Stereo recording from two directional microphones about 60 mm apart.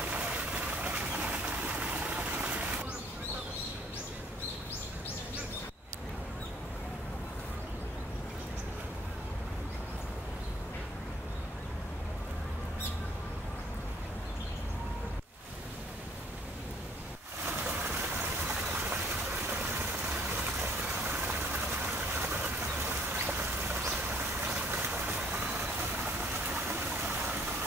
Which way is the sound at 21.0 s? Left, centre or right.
Right.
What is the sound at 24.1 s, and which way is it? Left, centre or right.
Vehicle, right.